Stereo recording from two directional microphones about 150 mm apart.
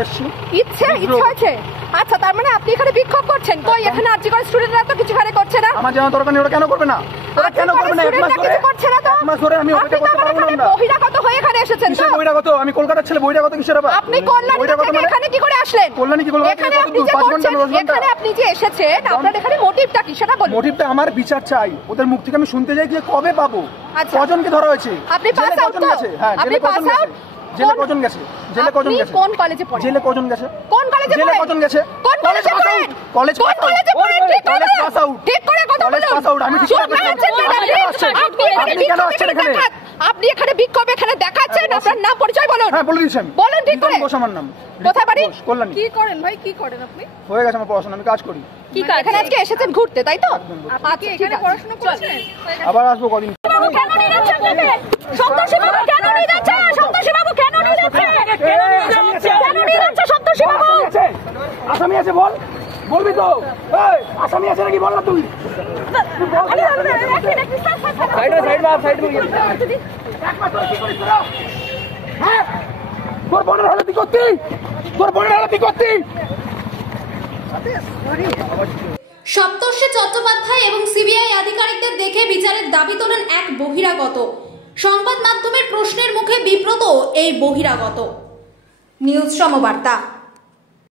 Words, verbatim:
ইচ্ছে ইচ্ছা আছে। আচ্ছা, তার মানে আপনি এখানে বিক্ষোভ করছেন? কই এখানে আরজি করে স্টুডেন্টরা তো কিছু করে করছে না। আমার জানা দরকার নেই, ওরা কেন করবে না? ওরা কেন করবে না? এক মাস ধরে করছে না তো। এক মাস ধরে আমি ওটা করতে পারবো না। বহিরাগত হয়ে এখানে এসেছেন তো? বহিরাগত? আমি কলকাতার ছেলে, বহিরাগত কিসের আবার? আপনি কল্যাণী থেকে এখানে কি করে আসলেন? কল্যাণী কি বলবো? এখানে আপনি যে করছেন, এখানে আপনি যে এসেছেন, আপনার এখানে মোটিভটা কি সেটা বলুন। মোটিভটা আমার বিচার চাই, ওদের মুখ থেকে আমি শুনতে চাই যে কবে পাবো, কজনকে ধরা হয়েছে। আপনি পাস আউট তো? হ্যাঁ, আপনি পাস আউট। জেলে কজন গেছে? জেলে কজন গেছে? কোন কলেজে পড়ে? জেলে কজন গেছে? কোন কলেজে পড়ে? জেলে কজন গেছে? কোন কলেজে পড়ে? কলেজ কোন কলেজে পড়ে? College pass out. ঠিক করে কথা বলুন। College pass out. আমি ঠিক করে আপনি কেন আসছেন এখানে? আপনি এখানে বিক্ষোভ এখানে দেখাচ্ছেন, আপনার নাম পরিচয় বলুন। হ্যাঁ, বলে দিয়েছেন। বলেন ঠিক করে। বস আমার নাম। কোথায় বাড়ি? কল্যাণী। কি করেন ভাই? কি করেন আপনি? হয়ে গেছে আমার পড়াশোনা, আমি কাজ করি। কি কাজ? এখানে আজকে এসেছেন ঘুরতে, তাই তো? আপনি এখানে পড়াশোনা করছেন? আবার আসবো কদিন। কেন নিয়ে যাচ্ছেন তাকে? সন্তোষী বাবু কেন নিয়ে যাচ্ছেন? সন্তোষী বাবু কেন নিয়ে যাচ্ছেন? কেন নিয়ে যাচ্ছেন? কেন নিয়ে যাচ্ছেন সন্তোষী বাবু? আসামি আছে বল, বলবি তো? এই আসামি আছে নাকি বল না তুই। সাইড সাইড মা সাইড মে এক মাস ধরে কি করিস তোরা? হ্যাঁ, তোর বোনের হলে তুই করতি, তোর বোনের হলে তুই করতি। সপ্তর্ষি চট্টোপাধ্যায় এবং সিবিআই আধিকারিকদের দেখে বিচারের দাবি তোলেন এক বহিরাগত। সংবাদ মাধ্যমের প্রশ্নের মুখে বিব্রত এই বহিরাগত। নিউজ সমবার্তা।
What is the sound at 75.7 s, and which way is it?
Speech, 45° left (ahead or behind).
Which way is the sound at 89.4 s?
15° right (ahead or behind).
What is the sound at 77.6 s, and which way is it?
Speech, 90° left.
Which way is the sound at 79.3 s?
30° right (ahead or behind).